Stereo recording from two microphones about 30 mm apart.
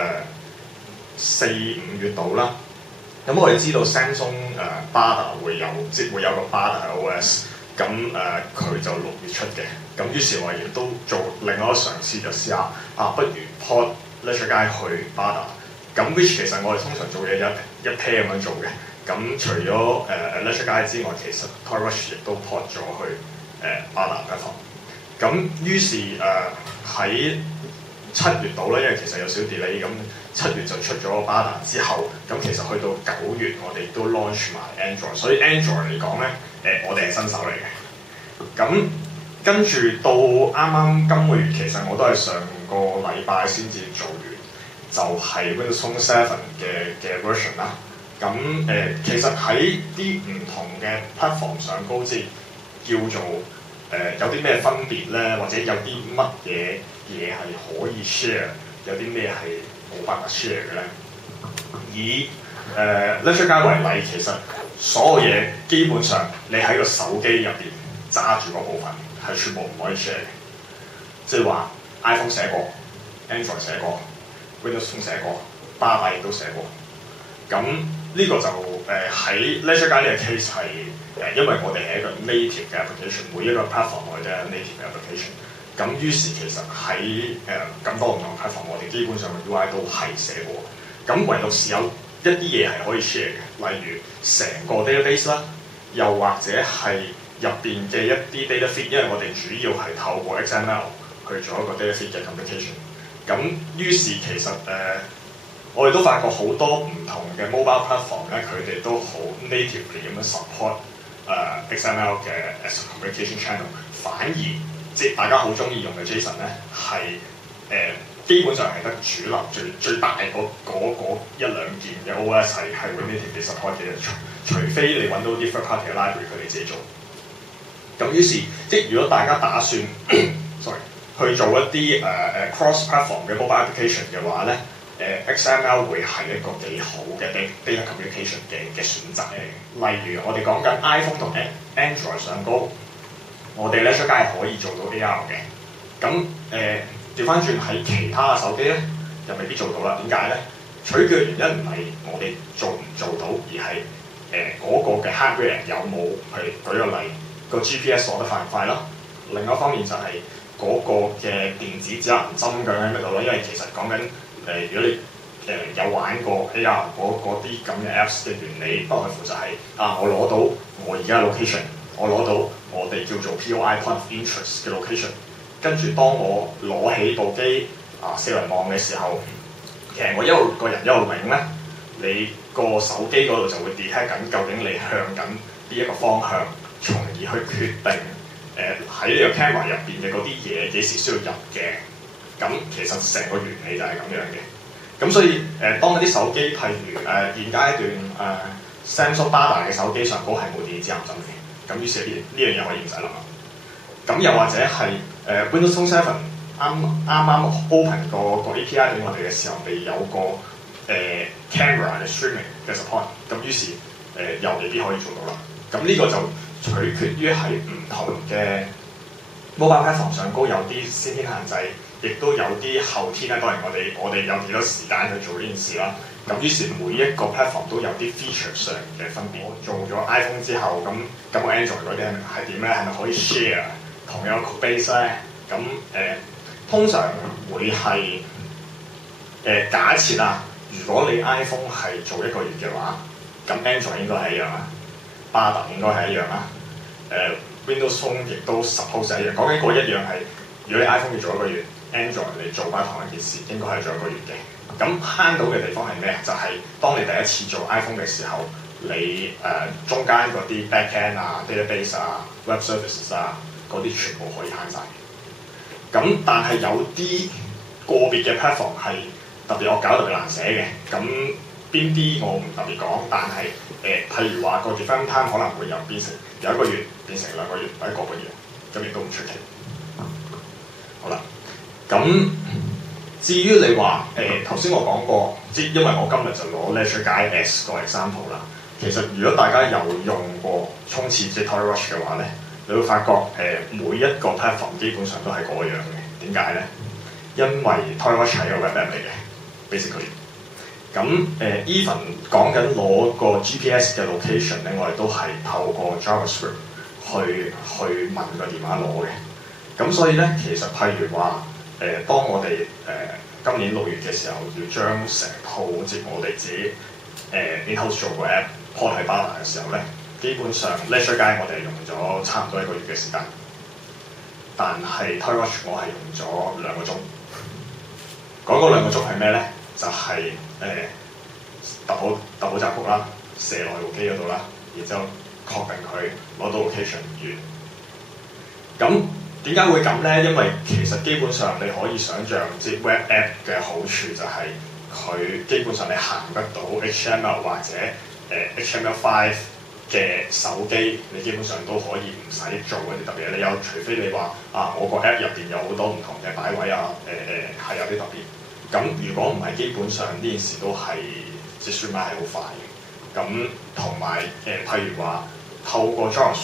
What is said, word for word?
誒四五月度啦。咁我哋知道 Samsung 誒、呃、Bada 會有即會有個 Bada O S， 咁誒佢就六月出嘅。咁於是我亦都做另外一個嘗試，就試下啊，不如 port Leisure Guide 去 Bada。咁 which 其實我哋通常做嘢一一 pair 咁樣做嘅。咁除咗誒、呃、Leisure Guide 之外，其實 Toy Rush 亦都 port 咗去誒 Bada platform。咁於是誒喺七月度咧，因為其實有少 delay， 咁七月就出咗 Bada 之後，咁其實去到九月我哋都 launch 埋 Android， 所以 Android 嚟講咧，誒、呃、我哋係新手嚟嘅。咁跟住到啱啱今個月，其實我都係上個禮拜先至做完，就係、是、Windows Phone seven 嘅嘅 version 啦。咁誒、呃、其實喺啲唔同嘅 platform 上高，即係叫做誒、呃、有啲咩分別咧，或者有啲乜嘢嘢係可以 share， 有啲咩係冇辦法 share 嘅咧？以誒、呃、Leisure Guide 為例，其實所有嘢基本上你喺個手機入邊揸住嗰部分係全部唔可以 share 嘅，即係話 iPhone 寫過 ，Android 寫過 ，Windows Phone 寫過 ，Bada 亦都寫過。咁呢個就誒喺、呃、Leisure Guide 呢個 case 係誒、呃，因為我哋係一個 native 嘅 application， 每一個 platform 我哋都係 native 嘅 application。咁於是其實喺誒咁多唔同 platform， 我哋基本上嘅 U I 都係寫過。咁唯獨是有一啲嘢係可以 share 嘅，例如成個 database 啦，又或者係入邊嘅一啲 data feed， 因為我哋主要係透過 X M L 去做一個 data feed 嘅 communication。咁於是其實誒、呃，我哋都發覺好多唔同嘅 mobile platform 咧，佢哋都好 natively 咁樣 support 誒、呃、X M L 嘅 as communication channel， 反而即係大家好中意用嘅 JSON 咧，係誒、呃、基本上係得主流最最大嗰一兩件嘅 O S 係係會 natively support 嘅，除除非你揾到啲 third party 嘅 library 佢哋自己做。咁於是即係如果大家打算 sorry 去做一啲誒誒、uh, cross platform 嘅 mobile application 嘅話咧，誒、uh, X M L 會係一個幾好嘅 data communication 嘅嘅選擇嚟。例如我哋講緊 iPhone 同 Android 上高。我哋 Leisure Guide 係可以做到 A R 嘅，咁誒調翻轉喺其他嘅手機咧，就未必做到啦。點解咧？取決嘅原因唔係我哋做唔做到，而係誒嗰個嘅 hardware 有冇，譬如舉個例，個 G P S 鎖得快唔快啦。另一方面就係嗰個嘅電子指南針究竟喺邊度咯？因為其實講緊誒，如果你誒、呃、有玩過 A R 嗰啲咁嘅 Apps 嘅原理，不外乎就係、是、啊，我攞到我而家 location。我攞到我哋叫做 P O I point of interest 嘅 location， 跟住當我攞起部機啊四圍望嘅時候，其實我一路個人一路擰咧，你個手機嗰度就會 detect 緊究竟你向緊邊一個方向，從而去決定誒喺呢個 camera 入邊嘅嗰啲嘢幾時需要入鏡。 咁其實成個原理就係咁樣嘅。咁所以誒、呃，當一啲手機譬如誒、呃、現階段誒、呃、Samsung Bada 嘅手機上高係冇電子減震嘅，咁於是呢呢樣嘢可以唔使諗啦。咁又或者係誒、呃、Windows Phone seven 啱啱啱 open 個個 A P I 俾我哋嘅時候，未有個誒、呃、camera 嘅 streaming 嘅 support， 咁於是誒、呃、又未必可以做到啦。咁呢個就取決於喺唔同嘅 mobile platform 上高有啲先天限制，亦都有啲後天咧。當然我哋我哋有幾多時間去做呢件事啦。咁於是每一個 platform 都有啲 feature 上嘅分別。我做咗 iPhone 之後，咁咁 Android 嗰啲係點咧？係咪可以 share 同一個 code base 咧？咁誒、呃、通常會係誒、呃、假設啊，如果你 iPhone 係做一個月嘅話，咁 Android 應該係一樣啦。Bada 應該係一樣啦，誒、呃、Windows Phone 亦都 suppose 係一樣。講緊嗰一樣係，如果你 iPhone 要做一個月 ，Android 你做翻同一件事，應該係做一個月嘅。咁慳到嘅地方係咩？就係、是、當你第一次做 iPhone 嘅時候，你誒、呃、中間嗰啲 backend 啊、database 啊、web services 啊嗰啲全部可以慳晒。咁但係有啲個別嘅 platform 係特別我搞得特別難寫嘅，咁邊啲我唔特別講，但係誒、呃，譬如話個 development time 可能會由變成由一個月變成兩個月或者個個月，咁亦都唔出奇。好啦，咁至於你話誒頭先我講過，即因為我今日就攞 Ledger Guide S 個 example 啦。其實如果大家有用過沖廁即係 Toy Rush 嘅話咧，你會發覺誒、呃、每一個 platform 基本上都係嗰樣嘅。點解咧？因為 Toy Rush 係一個 web app 嚟嘅 ，basically。咁誒 even 講緊攞個 G P S 嘅 location 咧，我哋都係透過 JavaScript 去去問個電話攞嘅。咁所以咧，其實譬如話誒、呃，當我哋誒、呃、今年六月嘅時候要將成套即我哋自己誒 in-house 做個 app port 去 Bada 嘅時候咧，基本上 Ledger Guide 我哋用咗差唔多一個月嘅時間，但係 Toy Rush 我係用咗兩個鐘。講嗰兩個鐘係咩咧？就係誒揼好揼好集曲啦，射落部機嗰度啦，然之後確定佢攞到 location 完。咁點解會咁咧？因為其實基本上你可以想像，即 web app 嘅好處就係佢基本上你行得到 H T M L 或者誒、呃、H T M L 五嘅手機，你基本上都可以唔使做嗰啲特別嘢。你有除非你話啊，我個 app 入邊有好多唔同嘅擺位啊，誒誒係有啲特別。咁如果唔係，基本上呢件事都係即係算碼係好快嘅。咁同埋誒，譬如話透過 JavaScript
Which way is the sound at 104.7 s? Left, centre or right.
Left.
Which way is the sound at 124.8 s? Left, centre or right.
Left.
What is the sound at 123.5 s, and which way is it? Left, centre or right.
A man's voice, left.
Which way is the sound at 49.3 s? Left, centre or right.
Left.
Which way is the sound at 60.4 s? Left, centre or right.
Left.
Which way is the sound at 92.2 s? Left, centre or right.
Left.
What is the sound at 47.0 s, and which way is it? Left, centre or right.
Speech, left.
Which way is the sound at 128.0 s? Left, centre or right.
Left.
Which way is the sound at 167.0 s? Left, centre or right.
Left.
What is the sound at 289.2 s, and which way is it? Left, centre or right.
Speech, left.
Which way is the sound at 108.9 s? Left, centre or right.
Centre.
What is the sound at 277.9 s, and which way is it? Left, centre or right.
Speech, centre.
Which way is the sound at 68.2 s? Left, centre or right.
Left.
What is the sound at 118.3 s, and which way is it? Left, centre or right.
Speech, left.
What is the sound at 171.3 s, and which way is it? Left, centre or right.
Speech, left.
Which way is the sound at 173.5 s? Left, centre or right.
Left.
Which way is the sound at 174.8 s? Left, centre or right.
Left.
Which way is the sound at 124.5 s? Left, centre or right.
Left.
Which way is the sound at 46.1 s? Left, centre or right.
Left.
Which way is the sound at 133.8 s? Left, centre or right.
Left.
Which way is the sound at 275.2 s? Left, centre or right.
Left.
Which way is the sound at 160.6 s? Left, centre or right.
Centre.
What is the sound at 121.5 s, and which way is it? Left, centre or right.
A man's voice, centre.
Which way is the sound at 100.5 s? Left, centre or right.
Centre.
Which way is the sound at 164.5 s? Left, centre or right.
Left.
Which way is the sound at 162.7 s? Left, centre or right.
Centre.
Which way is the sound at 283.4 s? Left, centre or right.
Left.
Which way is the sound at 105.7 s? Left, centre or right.
Left.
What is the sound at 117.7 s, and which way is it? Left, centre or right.
A man's voice, left.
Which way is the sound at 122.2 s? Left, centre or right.
Left.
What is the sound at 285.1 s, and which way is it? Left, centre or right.
Speech, left.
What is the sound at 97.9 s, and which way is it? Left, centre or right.
Speech, left.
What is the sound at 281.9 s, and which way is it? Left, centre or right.
A man's voice, centre.